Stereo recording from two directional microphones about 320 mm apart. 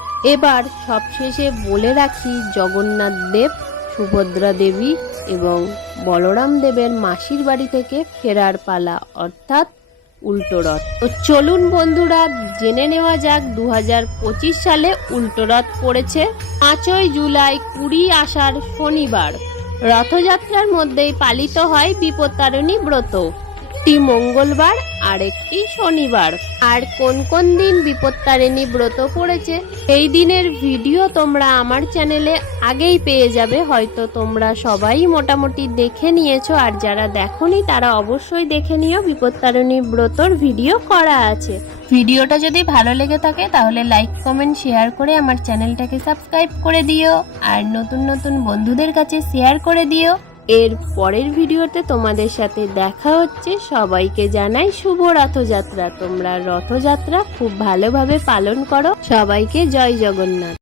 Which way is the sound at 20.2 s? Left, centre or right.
Left.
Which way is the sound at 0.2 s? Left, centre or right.
Left.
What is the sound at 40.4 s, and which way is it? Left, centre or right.
A woman's voice, left.